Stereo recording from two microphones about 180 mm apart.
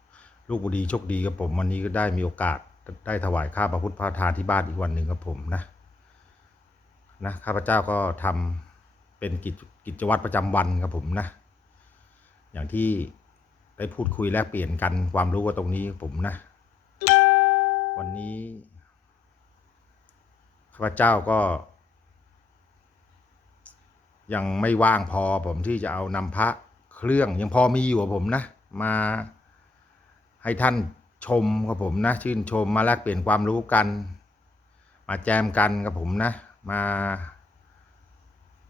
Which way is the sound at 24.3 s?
5° left (ahead or behind).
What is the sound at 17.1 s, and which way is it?
Music, 65° left (ahead or behind).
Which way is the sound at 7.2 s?
10° left (ahead or behind).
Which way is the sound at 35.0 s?
5° left (ahead or behind).